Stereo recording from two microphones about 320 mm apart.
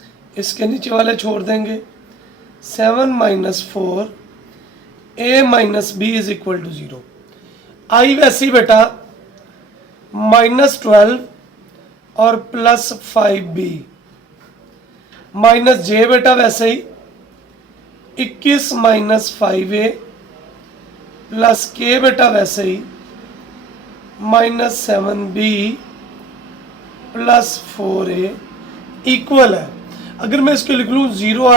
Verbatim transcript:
इसके नीचे वाले छोड़ देंगे, seven minus four A minus B is equal to zero. आई वैसी बेटा माइनस ट्वेल्व और प्लस फाइव बी, माइनस जे बेटा वैसे ही इक्कीस माइनस फाइव ए प्लस के बेटा वैसे ही minus seven B plus four ए इक्वल है। अगर मैं इसको लिख लूँ जीरो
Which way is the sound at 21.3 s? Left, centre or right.
Left.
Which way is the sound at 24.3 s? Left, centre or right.
Left.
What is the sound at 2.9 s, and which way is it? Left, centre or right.
Speech, left.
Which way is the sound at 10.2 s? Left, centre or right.
Left.